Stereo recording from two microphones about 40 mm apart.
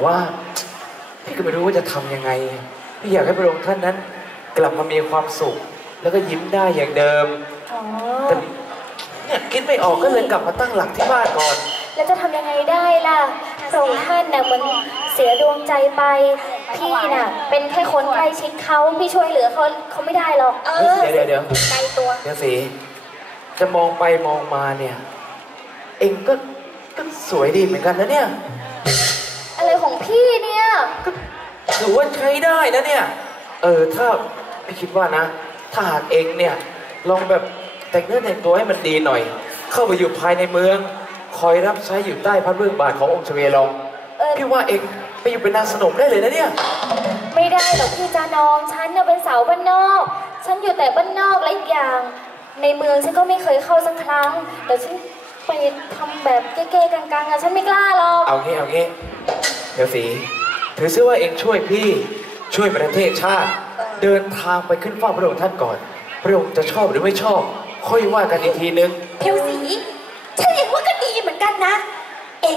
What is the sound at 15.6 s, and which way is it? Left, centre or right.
Speech, centre.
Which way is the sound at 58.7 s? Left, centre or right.
Centre.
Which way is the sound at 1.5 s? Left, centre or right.
Centre.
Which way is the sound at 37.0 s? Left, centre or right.
Left.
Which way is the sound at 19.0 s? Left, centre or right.
Centre.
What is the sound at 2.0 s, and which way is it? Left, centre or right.
A man's voice, left.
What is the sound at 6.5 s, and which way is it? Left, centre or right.
Speech, centre.